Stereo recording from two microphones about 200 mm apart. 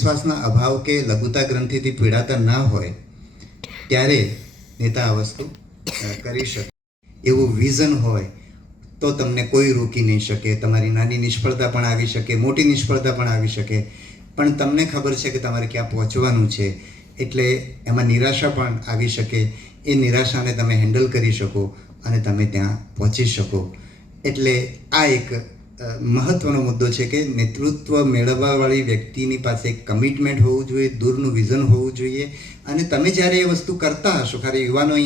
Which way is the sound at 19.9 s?
50° right (ahead or behind).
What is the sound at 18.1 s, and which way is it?
A man's voice, 50° right (ahead or behind).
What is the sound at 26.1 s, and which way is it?
A man's voice, 50° right (ahead or behind).